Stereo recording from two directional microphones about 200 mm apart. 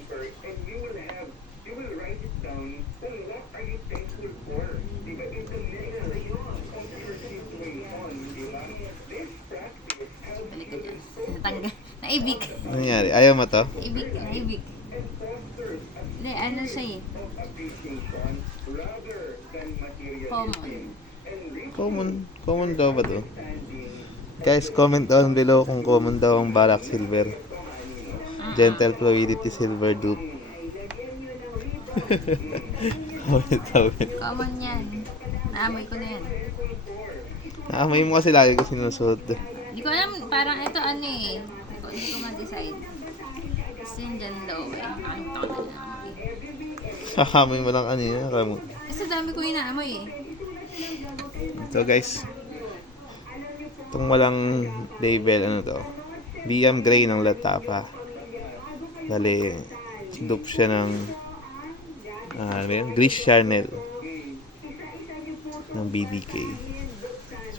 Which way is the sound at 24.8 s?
15° left (ahead or behind).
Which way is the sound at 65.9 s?
25° left (ahead or behind).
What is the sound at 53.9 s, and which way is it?
Speech, 20° left (ahead or behind).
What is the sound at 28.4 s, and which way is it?
Speech, 20° left (ahead or behind).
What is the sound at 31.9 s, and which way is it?
Speech, 30° left (ahead or behind).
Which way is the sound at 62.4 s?
30° left (ahead or behind).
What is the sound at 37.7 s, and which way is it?
Speech, 25° left (ahead or behind).